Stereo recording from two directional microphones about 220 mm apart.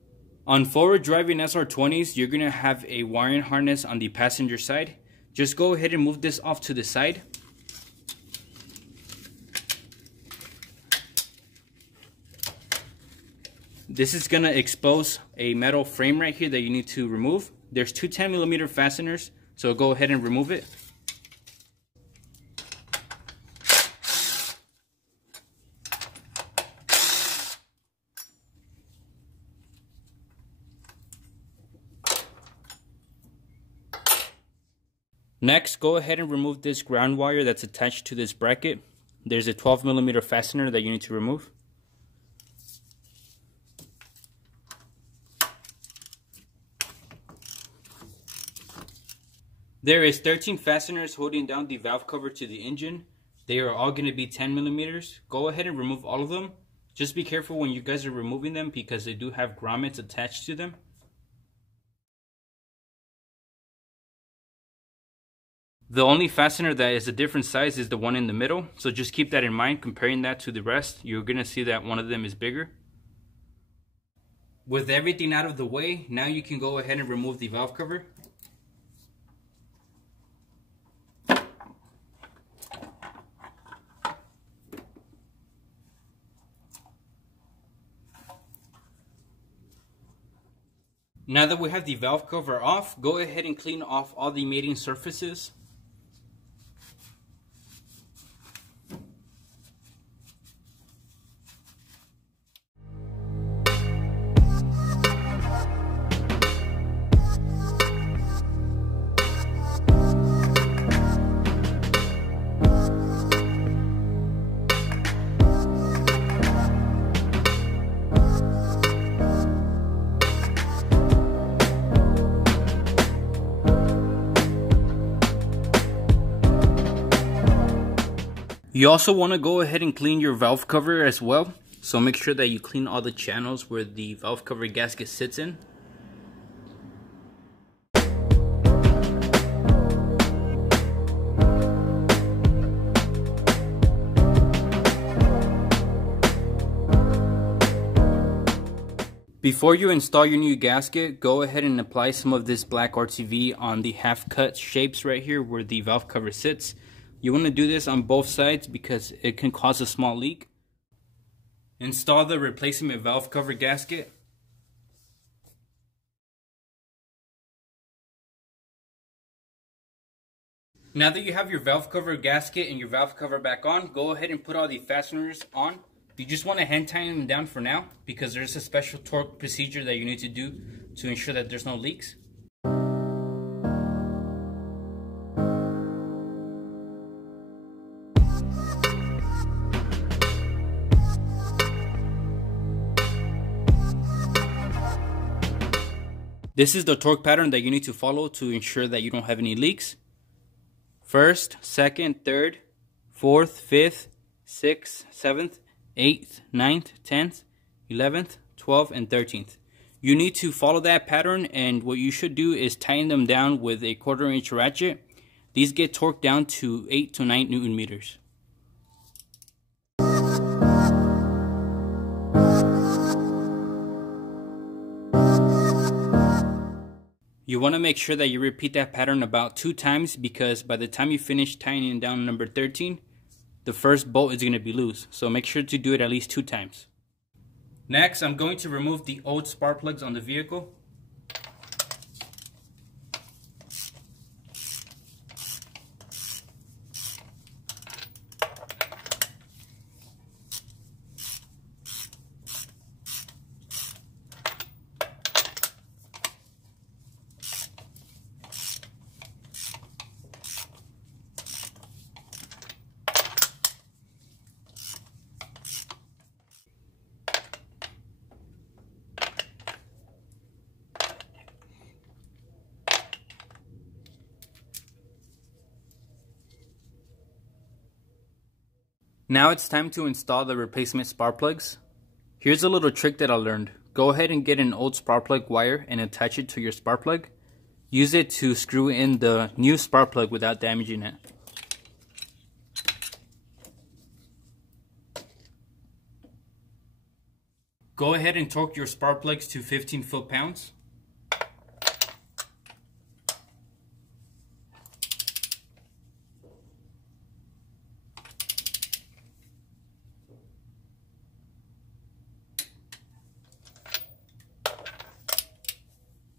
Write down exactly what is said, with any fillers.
On forward-driving S R twenties, you're going to have a wiring harness on the passenger side. Just go ahead and move this off to the side. This is going to expose a metal frame right here that you need to remove. There's two ten millimeter fasteners, so go ahead and remove it. Next, go ahead and remove this ground wire that's attached to this bracket. There's a twelve millimeter fastener that you need to remove. There is thirteen fasteners holding down the valve cover to the engine. They are all going to be ten millimeters. Go ahead and remove all of them. Just be careful when you guys are removing them because they do have grommets attached to them. The only fastener that is a different size is the one in the middle, so just keep that in mind. Comparing that to the rest, you're going to see that one of them is bigger. With everything out of the way, now you can go ahead and remove the valve cover. Now that we have the valve cover off, go ahead and clean off all the mating surfaces. You also want to go ahead and clean your valve cover as well. So make sure that you clean all the channels where the valve cover gasket sits in. Before you install your new gasket, go ahead and apply some of this black R T V on the half cut shapes right here where the valve cover sits. You want to do this on both sides because it can cause a small leak. Install the replacement valve cover gasket. Now that you have your valve cover gasket and your valve cover back on, go ahead and put all the fasteners on. You just want to hand tighten them down for now because there's a special torque procedure that you need to do to ensure that there's no leaks. This is the torque pattern that you need to follow to ensure that you don't have any leaks. First, second, third, fourth, fifth, sixth, seventh, eighth, ninth, tenth, eleventh, twelfth, and thirteenth. You need to follow that pattern, and what you should do is tighten them down with a quarter inch ratchet. These get torqued down to eight to nine newton meters. You want to make sure that you repeat that pattern about two times because by the time you finish tightening down number thirteen, the first bolt is going to be loose. So make sure to do it at least two times. Next, I'm going to remove the old spark plugs on the vehicle. Now it's time to install the replacement spark plugs. Here's a little trick that I learned. Go ahead and get an old spark plug wire and attach it to your spark plug. Use it to screw in the new spark plug without damaging it. Go ahead and torque your spark plugs to fifteen foot-pounds.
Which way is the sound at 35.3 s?
25° left (ahead or behind).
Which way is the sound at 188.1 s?
Centre (ahead or behind).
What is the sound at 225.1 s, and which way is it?
Music, centre (ahead or behind).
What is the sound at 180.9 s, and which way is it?
Speech, 50° left (ahead or behind).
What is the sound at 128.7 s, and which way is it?
Speech, 5° left (ahead or behind).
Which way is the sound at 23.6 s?
15° left (ahead or behind).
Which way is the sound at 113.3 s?
Centre (ahead or behind).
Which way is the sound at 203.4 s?
35° left (ahead or behind).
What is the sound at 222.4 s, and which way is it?
Music, centre (ahead or behind).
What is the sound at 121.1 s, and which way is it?
Music, centre (ahead or behind).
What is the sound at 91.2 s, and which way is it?
Speech, 30° left (ahead or behind).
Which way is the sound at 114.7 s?
Centre (ahead or behind).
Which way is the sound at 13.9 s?
40° left (ahead or behind).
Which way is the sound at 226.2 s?
Centre (ahead or behind).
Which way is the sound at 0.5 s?
35° left (ahead or behind).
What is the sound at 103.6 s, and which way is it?
Music, centre (ahead or behind).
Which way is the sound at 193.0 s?
Centre (ahead or behind).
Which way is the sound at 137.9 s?
Centre (ahead or behind).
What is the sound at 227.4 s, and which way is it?
Speech, 30° left (ahead or behind).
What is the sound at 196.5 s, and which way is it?
Speech, 35° left (ahead or behind).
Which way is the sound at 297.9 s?
45° left (ahead or behind).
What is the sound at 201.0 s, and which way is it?
Speech, 40° left (ahead or behind).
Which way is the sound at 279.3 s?
10° left (ahead or behind).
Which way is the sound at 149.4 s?
20° left (ahead or behind).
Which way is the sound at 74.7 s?
45° left (ahead or behind).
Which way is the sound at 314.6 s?
5° left (ahead or behind).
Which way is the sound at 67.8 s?
Centre (ahead or behind).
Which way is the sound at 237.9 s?
50° left (ahead or behind).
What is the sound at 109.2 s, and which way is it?
Music, centre (ahead or behind).